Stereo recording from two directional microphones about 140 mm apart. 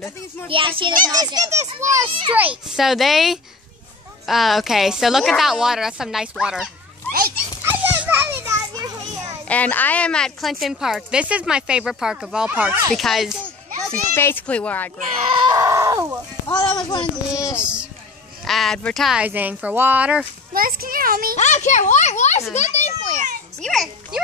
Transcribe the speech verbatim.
I think it's more yeah, she does not get this water straight. So they, uh, okay, so look at that water. That's some nice water. Hey, I just had it out of your hand. And I am at Clinton Park. This is my favorite park of all parks because it's basically where I grew up. No! Oh, that was one of this. Advertising for water. Les, can you help me? I don't care. Water, water's a good thing for you. You better, you better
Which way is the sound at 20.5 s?
90° right.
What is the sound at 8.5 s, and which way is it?
Children playing, 25° right (ahead or behind).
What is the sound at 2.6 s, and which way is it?
A woman's voice, centre (ahead or behind).